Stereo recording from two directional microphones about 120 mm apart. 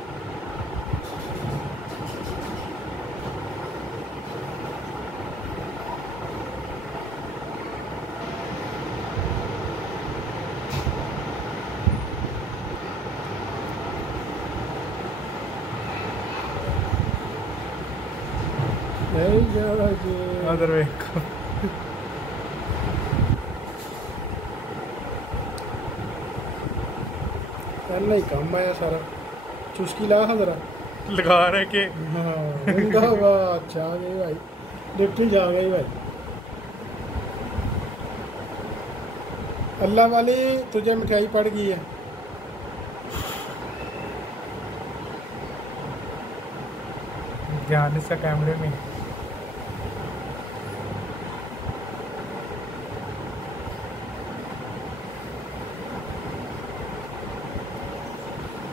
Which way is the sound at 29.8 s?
60° right (ahead or behind).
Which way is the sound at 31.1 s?
5° left (ahead or behind).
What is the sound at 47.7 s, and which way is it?
Speech, 20° left (ahead or behind).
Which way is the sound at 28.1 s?
60° right (ahead or behind).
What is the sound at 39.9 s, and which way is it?
Speech, 80° right.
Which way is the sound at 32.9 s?
55° right (ahead or behind).